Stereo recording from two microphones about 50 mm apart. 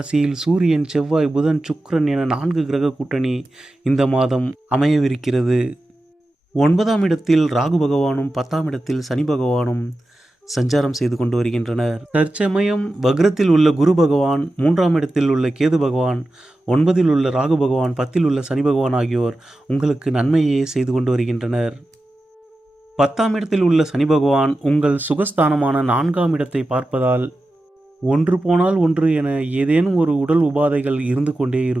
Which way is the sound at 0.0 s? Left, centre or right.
Centre.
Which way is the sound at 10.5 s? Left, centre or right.
Centre.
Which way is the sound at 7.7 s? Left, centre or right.
Centre.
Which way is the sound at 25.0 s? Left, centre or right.
Right.